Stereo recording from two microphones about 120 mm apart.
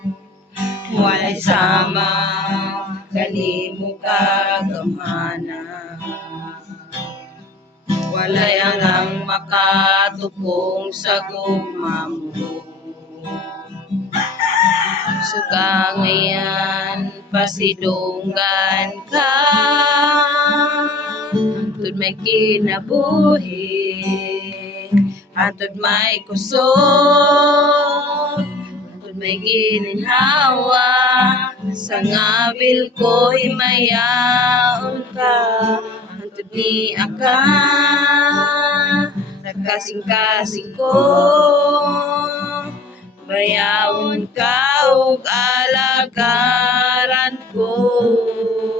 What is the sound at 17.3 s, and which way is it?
Music, 35° right (ahead or behind).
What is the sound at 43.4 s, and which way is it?
Music, 20° right (ahead or behind).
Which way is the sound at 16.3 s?
30° right (ahead or behind).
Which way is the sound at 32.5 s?
35° right (ahead or behind).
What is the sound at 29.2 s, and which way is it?
Music, 40° right (ahead or behind).